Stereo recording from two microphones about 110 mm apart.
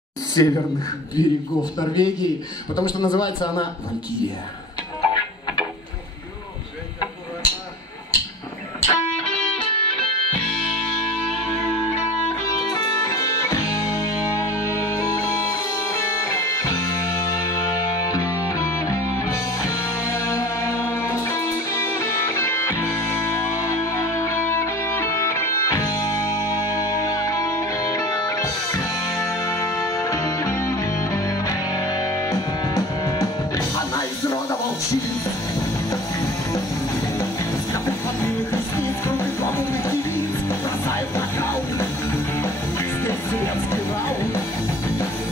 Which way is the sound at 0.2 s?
30° left (ahead or behind).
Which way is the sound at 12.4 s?
35° left (ahead or behind).